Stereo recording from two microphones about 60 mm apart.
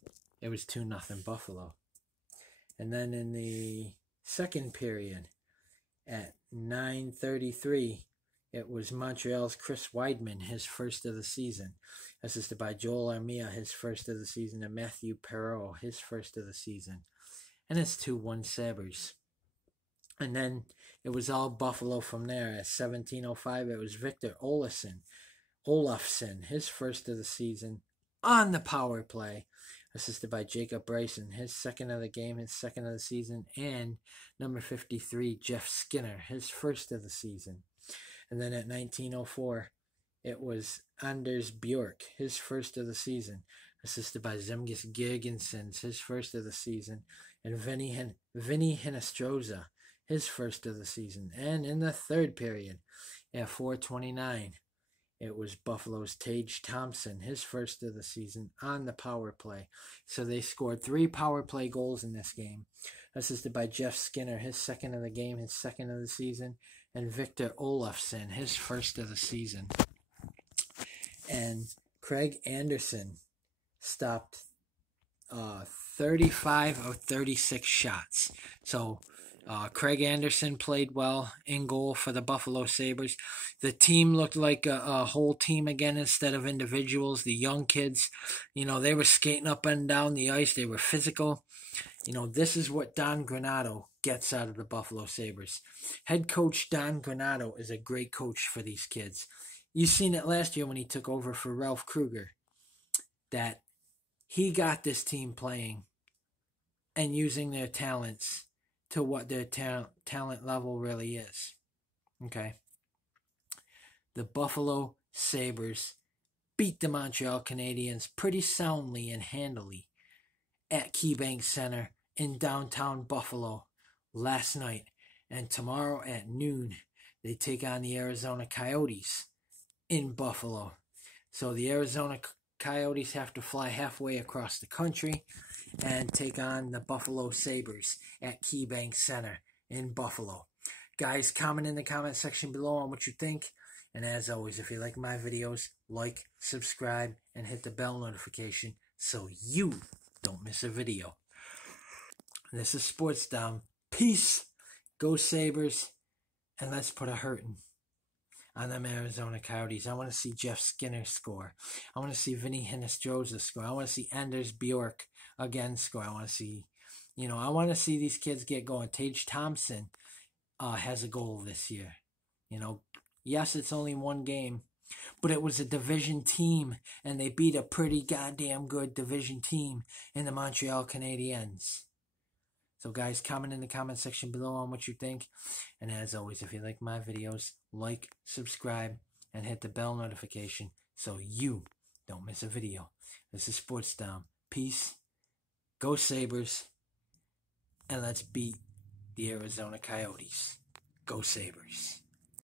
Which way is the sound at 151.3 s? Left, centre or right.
Centre.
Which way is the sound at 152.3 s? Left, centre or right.
Left.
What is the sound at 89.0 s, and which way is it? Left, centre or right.
Speech, left.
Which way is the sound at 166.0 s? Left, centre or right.
Centre.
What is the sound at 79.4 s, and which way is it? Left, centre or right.
Speech, left.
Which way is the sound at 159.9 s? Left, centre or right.
Centre.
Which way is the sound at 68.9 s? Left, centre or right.
Left.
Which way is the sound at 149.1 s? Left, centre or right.
Left.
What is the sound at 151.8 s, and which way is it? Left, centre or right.
Biting, centre.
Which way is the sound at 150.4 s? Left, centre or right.
Left.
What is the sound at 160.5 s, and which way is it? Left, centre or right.
Speech, centre.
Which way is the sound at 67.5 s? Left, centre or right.
Centre.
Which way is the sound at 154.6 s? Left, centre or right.
Left.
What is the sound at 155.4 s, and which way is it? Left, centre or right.
Speech, left.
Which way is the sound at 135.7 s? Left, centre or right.
Left.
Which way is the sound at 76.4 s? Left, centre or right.
Left.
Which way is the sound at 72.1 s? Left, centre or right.
Right.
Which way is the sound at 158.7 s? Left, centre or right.
Left.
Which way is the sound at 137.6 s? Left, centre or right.
Left.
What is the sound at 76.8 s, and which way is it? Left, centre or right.
Speech, centre.